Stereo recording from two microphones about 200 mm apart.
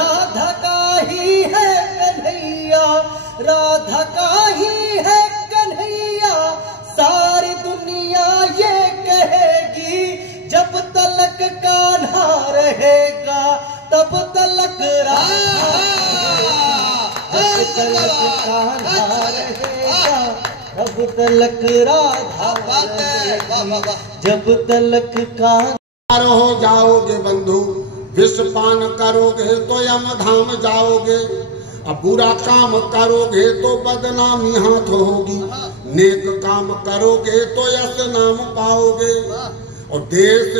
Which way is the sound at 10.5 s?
60° right (ahead or behind).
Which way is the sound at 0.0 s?
60° right (ahead or behind).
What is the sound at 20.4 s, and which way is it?
Speech, 55° right (ahead or behind).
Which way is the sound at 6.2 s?
60° right (ahead or behind).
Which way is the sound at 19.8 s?
55° right (ahead or behind).